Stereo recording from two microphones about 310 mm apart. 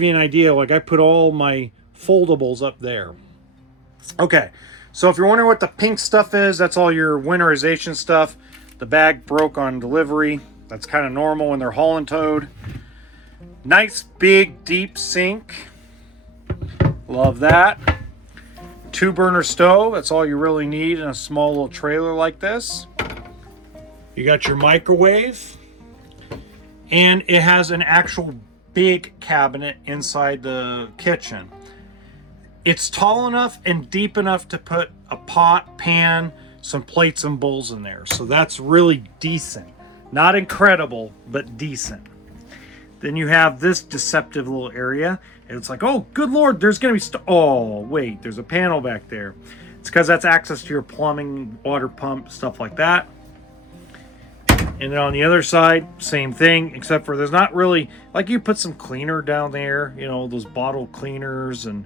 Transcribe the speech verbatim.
give you an idea, like I put all my foldables up there. Okay, so if you're wondering what the pink stuff is, that's all your winterization stuff. The bag broke on delivery. That's kind of normal when they're hauling towed. Nice big deep sink. Love that. Two burner stove. That's all you really need in a small little trailer like this. You got your microwave. And it has an actual big cabinet inside the kitchen. It's tall enough and deep enough to put a pot, pan, some plates and bowls in there. So that's really decent. Not incredible, but decent. Then you have this deceptive little area. And it's like, oh, good Lord, there's going to be... St oh, wait, there's a panel back there. It's because that's access to your plumbing, water pump, stuff like that. And then on the other side, same thing, except for there's not really... Like you put some cleaner down there, you know, those bottle cleaners and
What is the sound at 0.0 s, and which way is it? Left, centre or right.
Speech, centre.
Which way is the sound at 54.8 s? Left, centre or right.
Centre.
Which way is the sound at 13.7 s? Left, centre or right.
Centre.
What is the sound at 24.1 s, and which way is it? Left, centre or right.
Speech, right.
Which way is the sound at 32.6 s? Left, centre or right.
Centre.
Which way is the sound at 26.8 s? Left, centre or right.
Centre.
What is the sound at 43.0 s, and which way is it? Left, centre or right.
Speech, centre.